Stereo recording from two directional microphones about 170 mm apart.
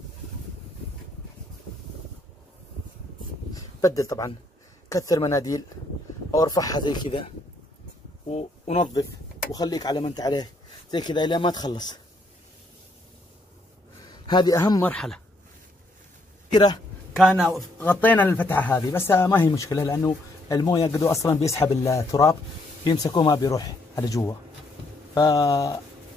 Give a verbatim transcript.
بدل طبعا، كثر مناديل او ارفعها زي كذا ونظف وخليك على ما انت عليه زي كذا الى ما تخلص. هذه اهم مرحله. كذا كان غطينا الفتحه هذه، بس ما هي مشكله لانه المويه قدو اصلا بيسحب التراب بيمسكوه ما بيروح على جوا. ف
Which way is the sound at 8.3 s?
40° left (ahead or behind).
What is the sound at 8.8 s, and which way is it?
Speech, 20° left (ahead or behind).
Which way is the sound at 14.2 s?
25° left (ahead or behind).